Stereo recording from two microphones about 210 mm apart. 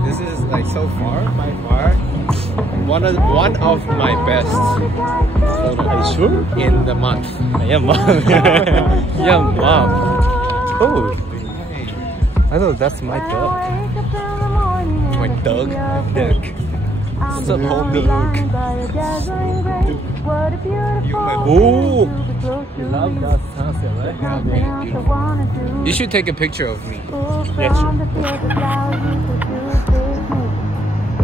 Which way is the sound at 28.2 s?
10° right (ahead or behind).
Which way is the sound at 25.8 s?
5° left (ahead or behind).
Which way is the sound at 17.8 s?
5° left (ahead or behind).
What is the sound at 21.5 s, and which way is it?
Speech, 30° right (ahead or behind).